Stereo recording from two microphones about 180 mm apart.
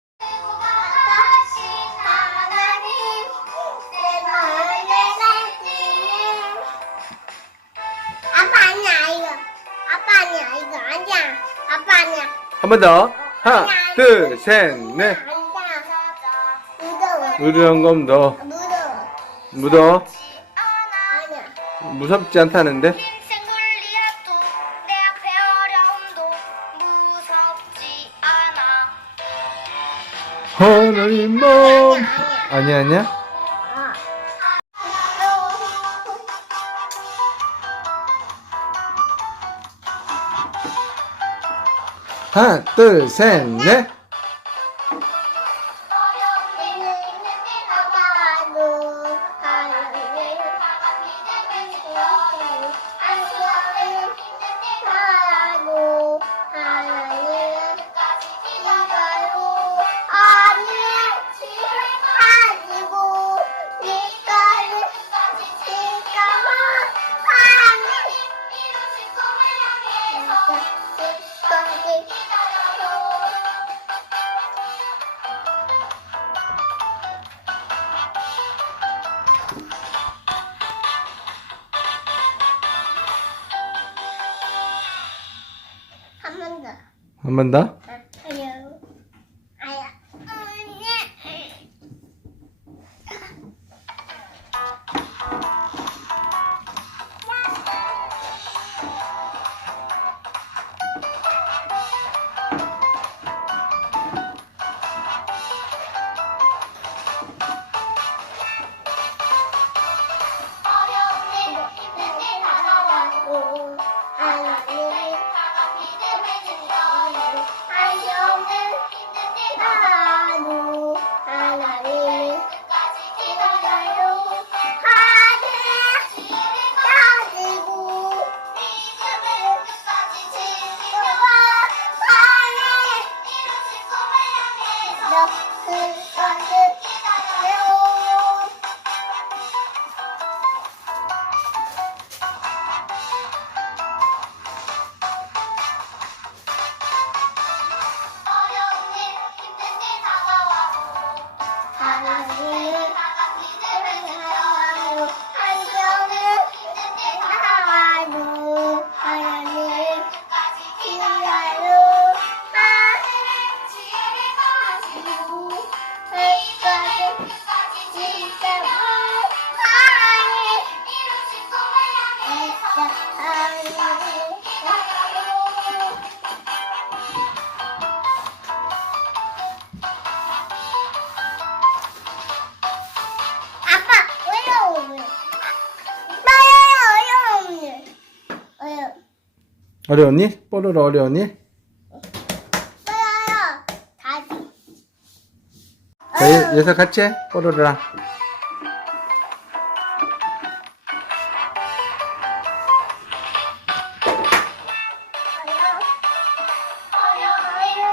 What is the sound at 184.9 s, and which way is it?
Music, 50° left (ahead or behind).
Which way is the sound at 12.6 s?
Centre (ahead or behind).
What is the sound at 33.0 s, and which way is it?
Music, 60° left (ahead or behind).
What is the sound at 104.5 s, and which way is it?
Music, 50° left (ahead or behind).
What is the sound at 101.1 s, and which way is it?
Music, 50° left (ahead or behind).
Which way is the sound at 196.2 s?
15° left (ahead or behind).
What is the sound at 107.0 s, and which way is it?
Music, 50° left (ahead or behind).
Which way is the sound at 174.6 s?
45° left (ahead or behind).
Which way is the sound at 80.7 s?
65° left (ahead or behind).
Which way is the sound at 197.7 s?
55° left (ahead or behind).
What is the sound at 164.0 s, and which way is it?
Music, 55° left (ahead or behind).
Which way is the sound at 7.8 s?
50° left (ahead or behind).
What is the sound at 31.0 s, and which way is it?
Child singing, 10° left (ahead or behind).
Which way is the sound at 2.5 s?
40° left (ahead or behind).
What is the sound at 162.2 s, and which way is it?
Music, 65° left (ahead or behind).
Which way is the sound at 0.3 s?
45° left (ahead or behind).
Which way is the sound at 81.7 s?
35° left (ahead or behind).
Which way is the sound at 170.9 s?
50° left (ahead or behind).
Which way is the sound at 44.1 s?
50° left (ahead or behind).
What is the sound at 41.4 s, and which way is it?
Music, 50° left (ahead or behind).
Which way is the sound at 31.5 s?
Centre (ahead or behind).